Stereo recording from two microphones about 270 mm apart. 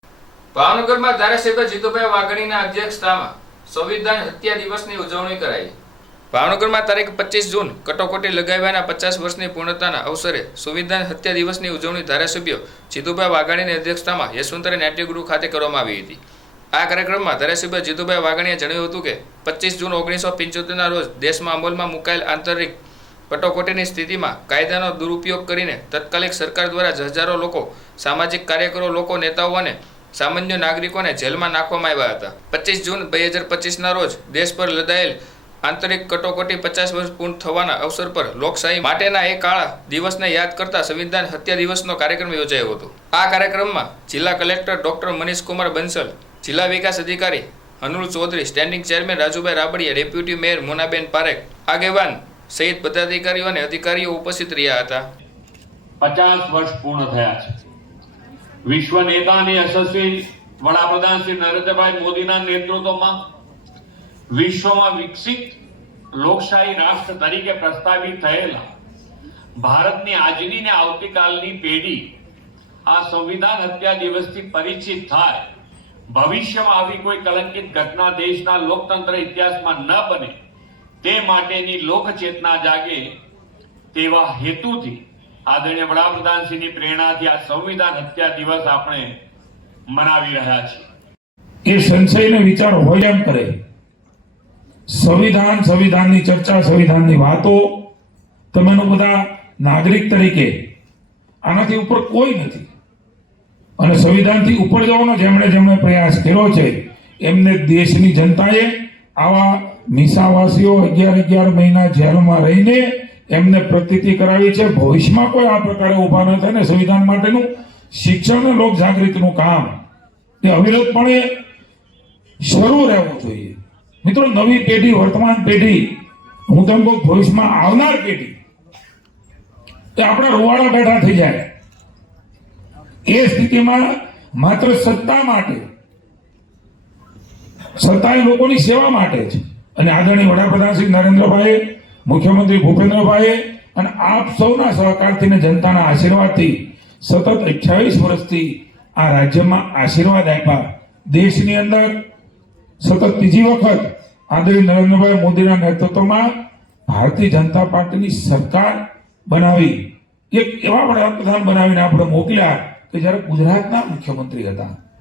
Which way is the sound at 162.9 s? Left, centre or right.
Left.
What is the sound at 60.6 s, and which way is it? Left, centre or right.
A man's voice, right.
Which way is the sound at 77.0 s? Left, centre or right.
Right.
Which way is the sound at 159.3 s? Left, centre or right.
Centre.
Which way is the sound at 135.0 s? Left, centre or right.
Centre.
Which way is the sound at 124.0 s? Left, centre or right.
Centre.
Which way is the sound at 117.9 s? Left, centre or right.
Left.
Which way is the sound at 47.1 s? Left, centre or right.
Centre.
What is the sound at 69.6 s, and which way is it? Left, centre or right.
A man's voice, right.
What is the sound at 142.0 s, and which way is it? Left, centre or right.
A man's voice, centre.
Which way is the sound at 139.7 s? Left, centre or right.
Centre.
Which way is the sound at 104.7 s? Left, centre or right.
Left.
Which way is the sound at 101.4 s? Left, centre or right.
Left.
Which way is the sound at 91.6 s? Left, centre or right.
Centre.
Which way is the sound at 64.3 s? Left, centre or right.
Right.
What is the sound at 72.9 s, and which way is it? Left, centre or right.
A man's voice, right.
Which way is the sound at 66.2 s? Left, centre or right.
Right.